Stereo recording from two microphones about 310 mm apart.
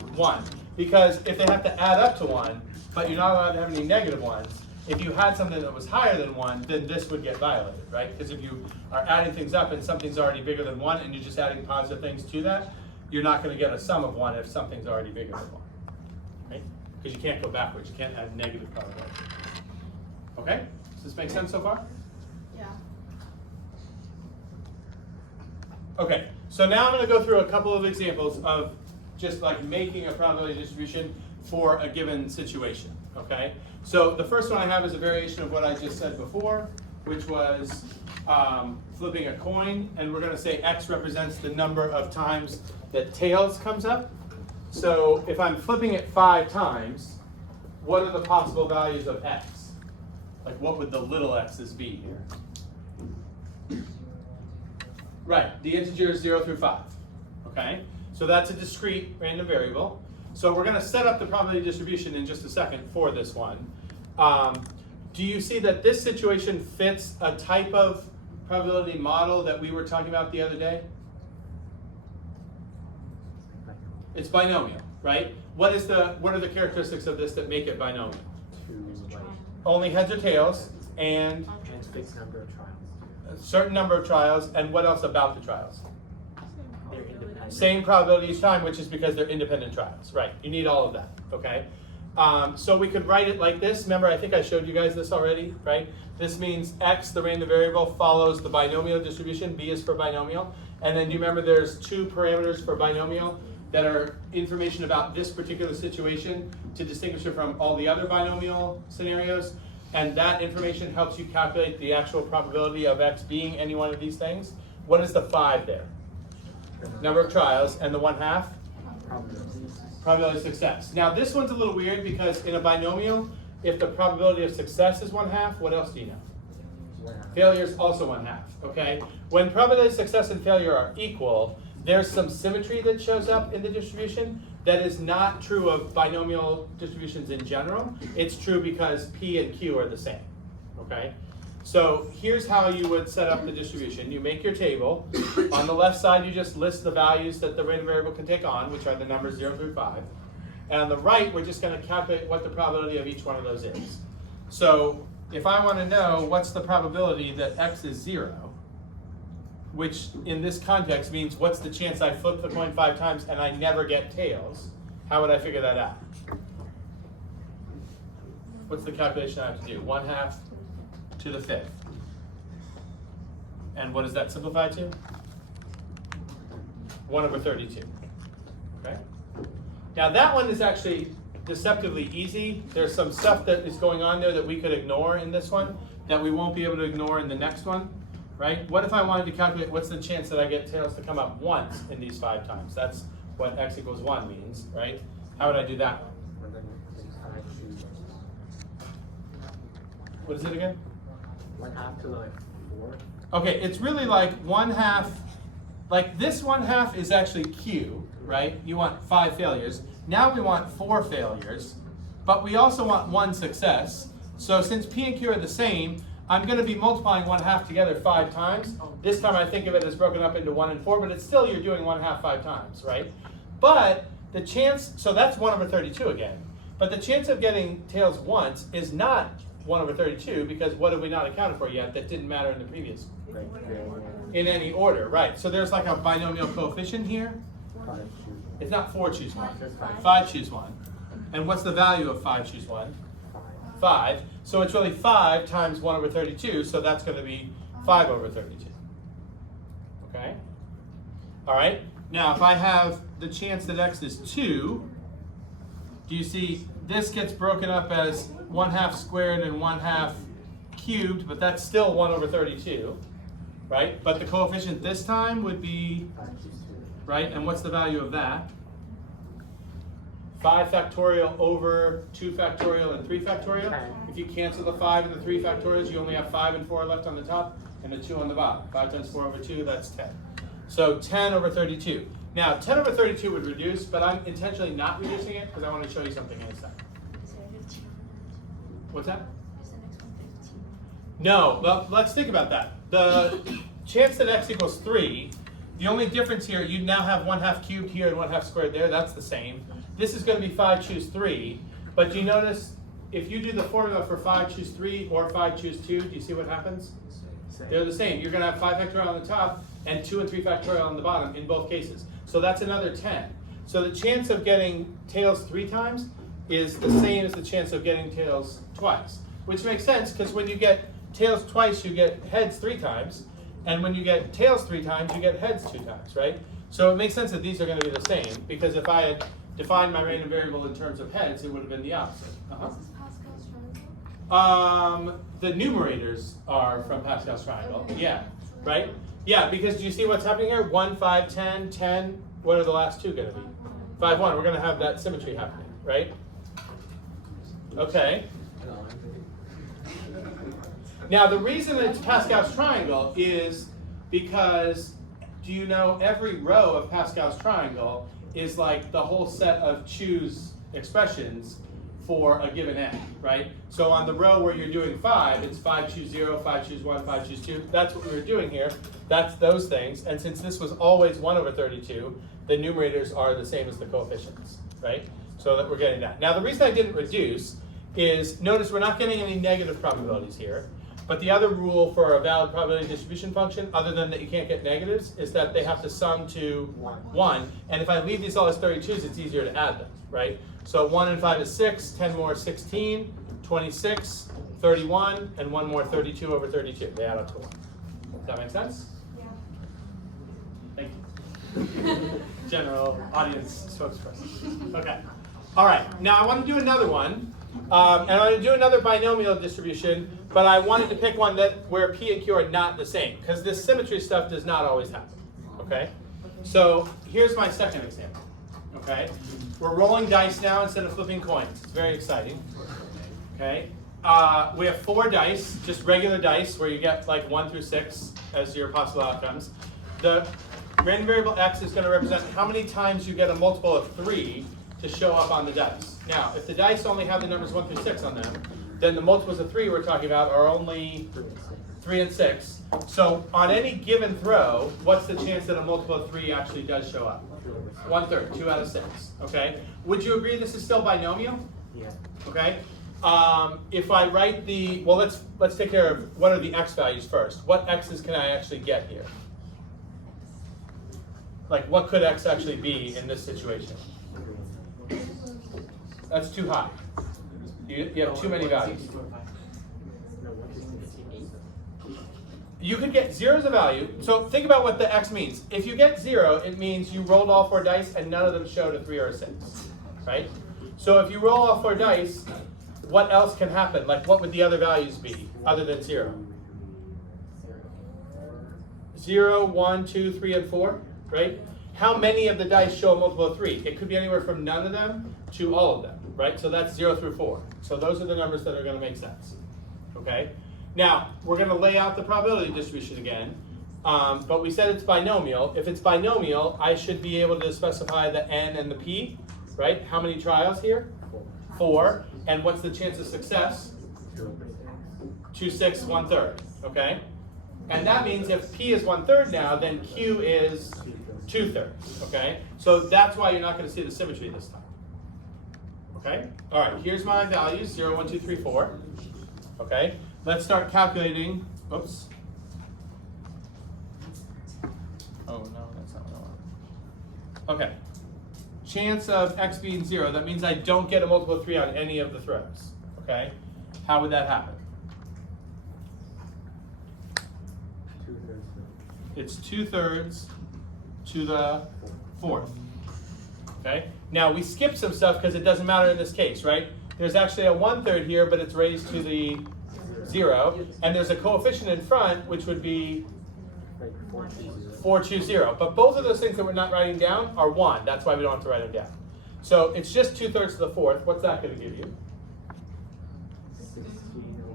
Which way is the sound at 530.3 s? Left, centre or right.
Centre.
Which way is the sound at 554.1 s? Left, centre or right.
Right.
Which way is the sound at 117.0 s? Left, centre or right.
Right.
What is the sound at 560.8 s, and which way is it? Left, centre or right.
A man's voice, right.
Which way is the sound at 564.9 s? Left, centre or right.
Right.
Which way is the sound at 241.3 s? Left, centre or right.
Centre.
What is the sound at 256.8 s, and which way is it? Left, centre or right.
A man's voice, centre.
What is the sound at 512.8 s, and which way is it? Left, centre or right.
A man's voice, right.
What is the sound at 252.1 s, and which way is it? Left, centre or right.
A man's voice, centre.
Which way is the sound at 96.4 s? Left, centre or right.
Centre.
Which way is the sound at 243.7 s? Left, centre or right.
Right.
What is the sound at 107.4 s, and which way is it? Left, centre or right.
A man's voice, right.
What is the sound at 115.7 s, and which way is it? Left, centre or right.
A man's voice, right.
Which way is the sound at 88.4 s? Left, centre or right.
Right.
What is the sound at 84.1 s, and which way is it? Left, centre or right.
A man's voice, right.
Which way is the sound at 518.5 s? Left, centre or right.
Right.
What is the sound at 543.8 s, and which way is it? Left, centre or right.
Speech, centre.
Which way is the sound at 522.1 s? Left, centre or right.
Right.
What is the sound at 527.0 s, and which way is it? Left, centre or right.
Speech, right.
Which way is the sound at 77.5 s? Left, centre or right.
Right.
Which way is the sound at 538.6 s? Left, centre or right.
Centre.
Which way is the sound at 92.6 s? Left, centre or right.
Right.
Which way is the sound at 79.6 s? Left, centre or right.
Right.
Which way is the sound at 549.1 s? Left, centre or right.
Centre.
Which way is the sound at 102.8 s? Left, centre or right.
Right.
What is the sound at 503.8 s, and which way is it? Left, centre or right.
A man's voice, right.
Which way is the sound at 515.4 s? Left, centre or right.
Right.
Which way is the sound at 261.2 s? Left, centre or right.
Centre.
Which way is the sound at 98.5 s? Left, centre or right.
Centre.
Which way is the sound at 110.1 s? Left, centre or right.
Right.